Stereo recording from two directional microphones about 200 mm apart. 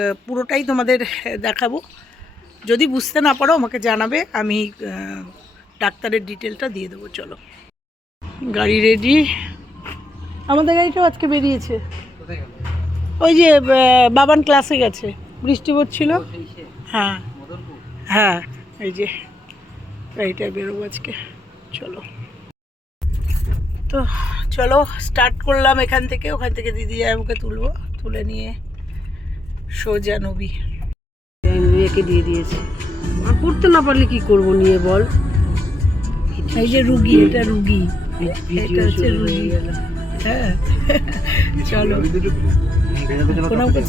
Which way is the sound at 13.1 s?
5° right (ahead or behind).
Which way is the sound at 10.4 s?
25° right (ahead or behind).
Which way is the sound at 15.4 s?
25° left (ahead or behind).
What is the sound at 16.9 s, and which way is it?
A woman's voice, 5° right (ahead or behind).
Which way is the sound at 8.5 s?
Centre (ahead or behind).